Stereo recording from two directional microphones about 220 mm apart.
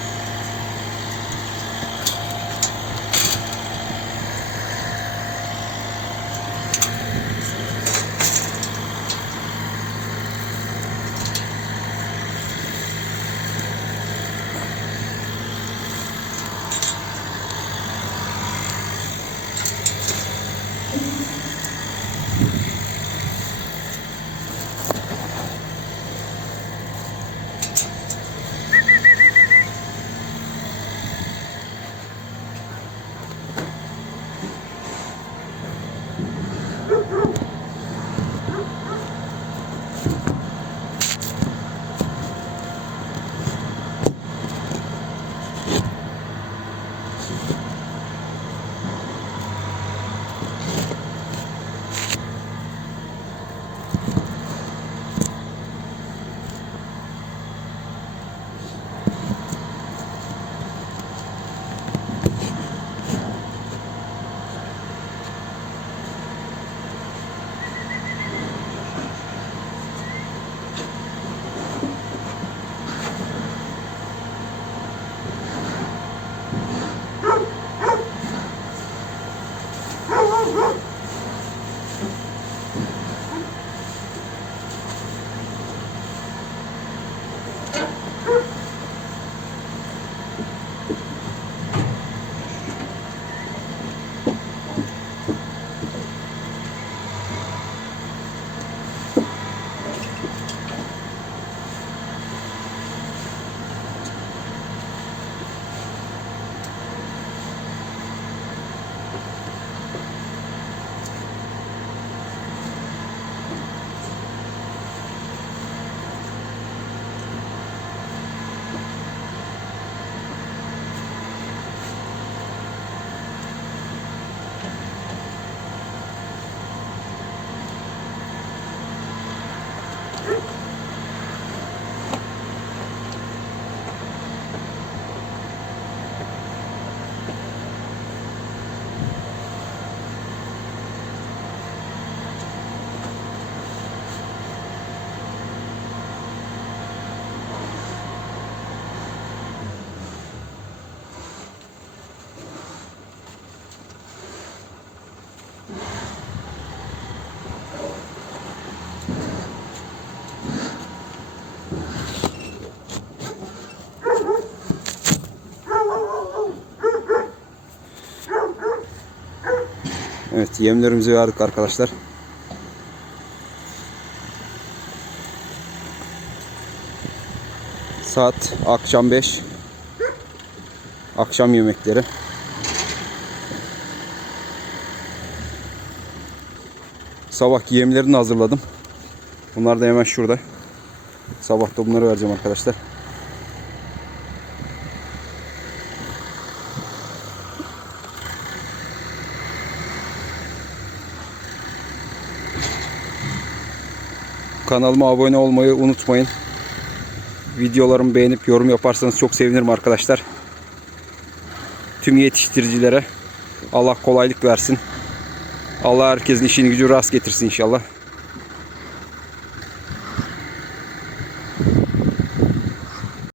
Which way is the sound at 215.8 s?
10° right (ahead or behind).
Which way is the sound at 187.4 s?
15° right (ahead or behind).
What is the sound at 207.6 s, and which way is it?
Speech, 10° right (ahead or behind).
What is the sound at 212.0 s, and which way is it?
Speech, 10° right (ahead or behind).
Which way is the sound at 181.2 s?
20° right (ahead or behind).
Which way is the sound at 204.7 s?
10° right (ahead or behind).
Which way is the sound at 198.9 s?
55° left (ahead or behind).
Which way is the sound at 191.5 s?
15° right (ahead or behind).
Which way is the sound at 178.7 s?
20° right (ahead or behind).